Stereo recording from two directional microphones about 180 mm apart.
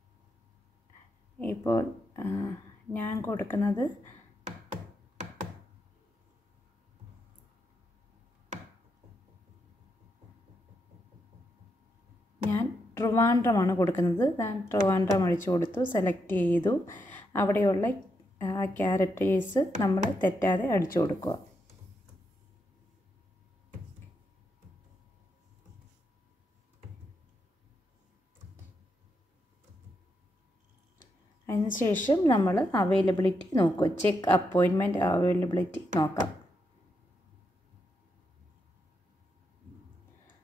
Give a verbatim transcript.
ഇപ്പോൾ ഞാൻ കൊടുക്കുന്നത് ഞാൻ ട്രിവാൻഡ്രമാണ് കൊടുക്കുന്നത്. ഞാൻ ട്രിവാൻഡ്രം അടിച്ചു കൊടുത്തു, സെലക്ട് ചെയ്തു. അവിടെയുള്ള ക്യാരക്ടേഴ്സ് നമ്മൾ തെറ്റാതെ അടിച്ചു കൊടുക്കുക. അതിനുശേഷം നമ്മൾ അവൈലബിലിറ്റി നോക്കുക. ചെക്ക് അപ്പോയിൻറ്റ്മെൻറ്റ് അവൈലബിലിറ്റി നോക്കാം.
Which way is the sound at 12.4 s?
15° left (ahead or behind).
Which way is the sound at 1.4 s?
10° left (ahead or behind).